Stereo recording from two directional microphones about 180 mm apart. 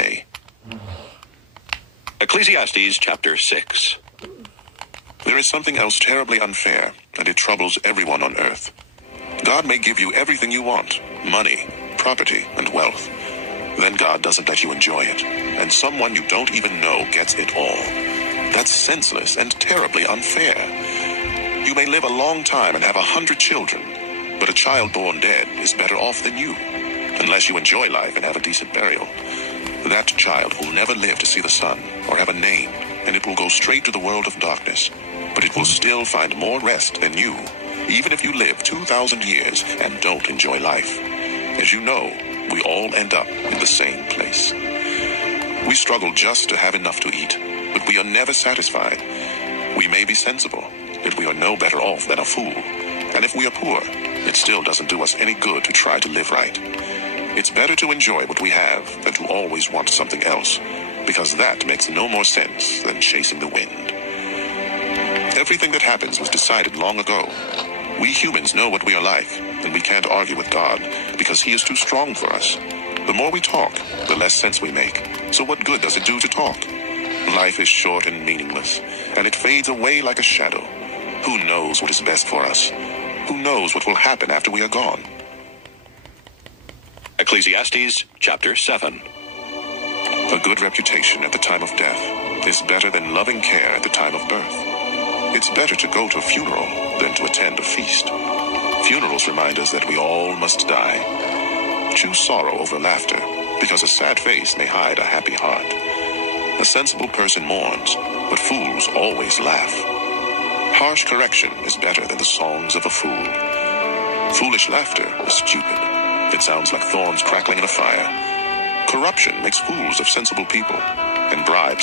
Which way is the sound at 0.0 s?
35° left (ahead or behind).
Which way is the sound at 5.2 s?
35° left (ahead or behind).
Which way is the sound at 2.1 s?
35° left (ahead or behind).